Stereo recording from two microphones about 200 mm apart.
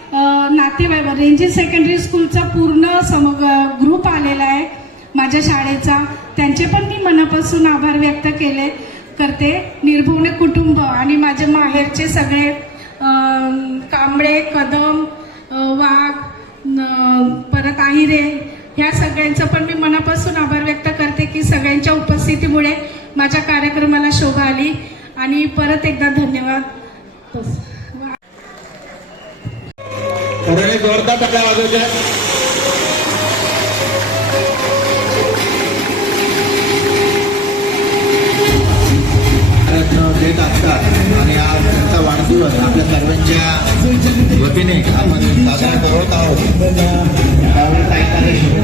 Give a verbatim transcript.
नातेवाईक Renzi secondary स्कूलचा पूर्ण समग्र ग्रुप आलेला आहे माझ्या शाळेचा, त्यांचे पण मी मनापासून आभार व्यक्त केले करते. निर्भुवने कुटुंब आणि माझे माहेरचे सगळे कांबळे, कदम, वाघ, परत आहिरे, ह्या सगळ्यांचं पण मी मनापासून आभार व्यक्त करते की सगळ्यांच्या उपस्थितीमुळे माझ्या कार्यक्रमाला शोभा आली. आणि परत एकदा धन्यवाद. जोरदार टाळ्या वाजवल्या. देत असतात आणि आज त्यांचा वाढदिवस आपल्या सर्वांच्या वतीने आपण साजरा करत आहोत.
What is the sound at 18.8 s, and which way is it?
A woman's voice, 55° right (ahead or behind).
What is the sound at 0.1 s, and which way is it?
A woman's voice, 40° right (ahead or behind).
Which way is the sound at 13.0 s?
50° right (ahead or behind).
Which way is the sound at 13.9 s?
55° right (ahead or behind).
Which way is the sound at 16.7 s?
55° right (ahead or behind).